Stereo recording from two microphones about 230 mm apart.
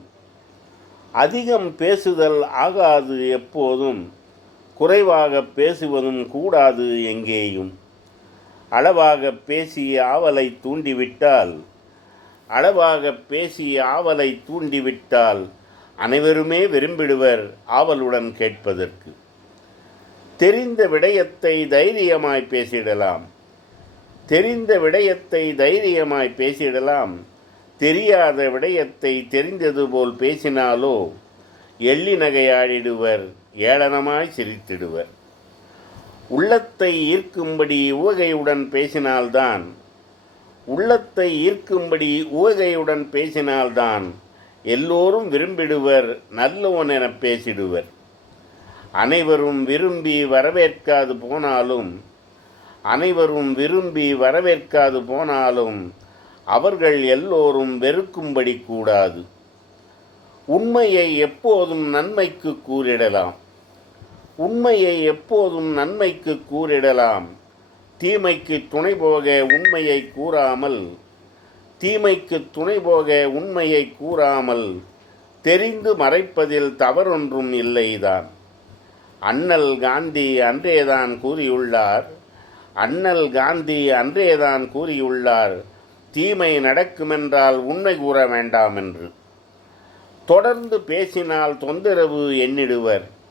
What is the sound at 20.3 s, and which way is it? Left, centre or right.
A man's voice, centre.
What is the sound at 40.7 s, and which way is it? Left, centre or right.
Speech, centre.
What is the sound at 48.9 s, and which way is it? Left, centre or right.
A man's voice, centre.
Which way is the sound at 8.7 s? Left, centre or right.
Centre.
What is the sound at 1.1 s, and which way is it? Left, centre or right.
A man's voice, centre.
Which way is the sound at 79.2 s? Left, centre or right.
Centre.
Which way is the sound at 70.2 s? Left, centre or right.
Centre.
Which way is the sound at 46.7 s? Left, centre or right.
Centre.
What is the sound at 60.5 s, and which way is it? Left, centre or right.
Speech, centre.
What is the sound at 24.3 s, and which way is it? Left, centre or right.
Speech, centre.